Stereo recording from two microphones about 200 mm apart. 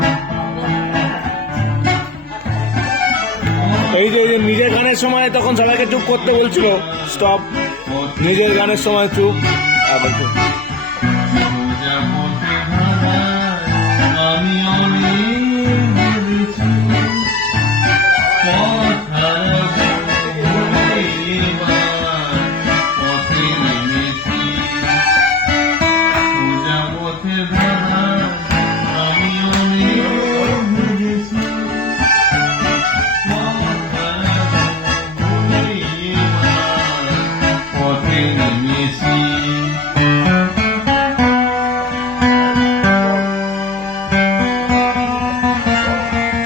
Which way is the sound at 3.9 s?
35° left (ahead or behind).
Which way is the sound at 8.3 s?
35° left (ahead or behind).